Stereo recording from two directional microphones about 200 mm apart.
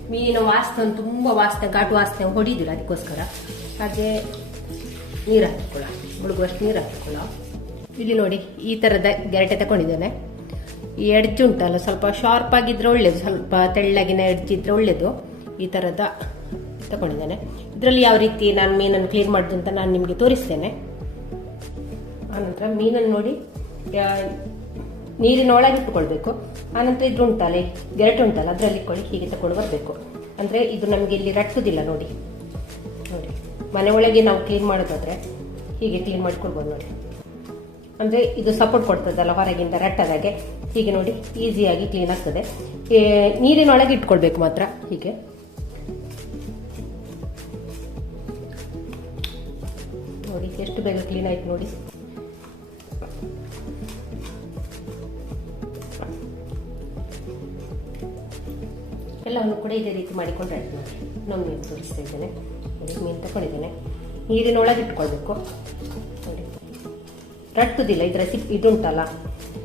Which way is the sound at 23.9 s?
35° left (ahead or behind).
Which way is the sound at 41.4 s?
40° left (ahead or behind).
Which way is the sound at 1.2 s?
50° left (ahead or behind).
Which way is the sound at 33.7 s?
40° left (ahead or behind).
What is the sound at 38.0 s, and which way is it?
A woman's voice, 40° left (ahead or behind).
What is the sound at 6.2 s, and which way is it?
A woman's voice, 55° left (ahead or behind).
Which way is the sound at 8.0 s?
40° left (ahead or behind).